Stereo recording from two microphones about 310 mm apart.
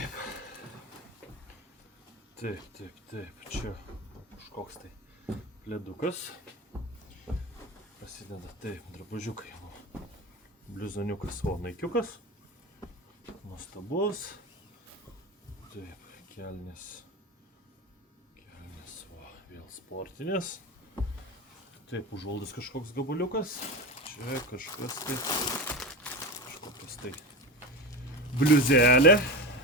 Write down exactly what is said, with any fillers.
Taip, taip, taip, čia kažkoks tai pledukas. Prasideda, taip, drabužiukai. Bliuzoniukas, o naikiukas. Nuostabus. Taip, kelnes. Kelnes, o vėl sportinės. Taip, užvaldas kažkoks gabaliukas. Čia kažkas tai, kažkokios tai bliuzelė.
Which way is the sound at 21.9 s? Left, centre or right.
Left.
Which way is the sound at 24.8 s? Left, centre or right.
Centre.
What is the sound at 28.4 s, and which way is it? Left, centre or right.
Speech, left.